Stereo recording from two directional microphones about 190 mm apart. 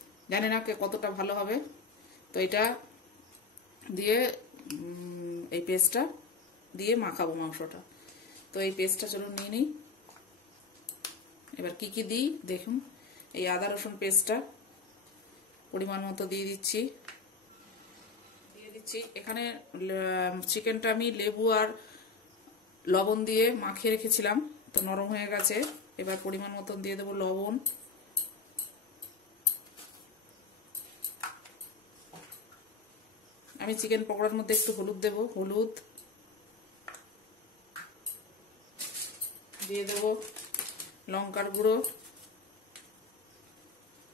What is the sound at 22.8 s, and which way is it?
Speech, 50° left (ahead or behind).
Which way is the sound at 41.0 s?
55° left (ahead or behind).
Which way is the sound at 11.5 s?
55° left (ahead or behind).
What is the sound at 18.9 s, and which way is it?
Speech, 55° left (ahead or behind).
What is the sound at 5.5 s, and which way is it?
Speech, 55° left (ahead or behind).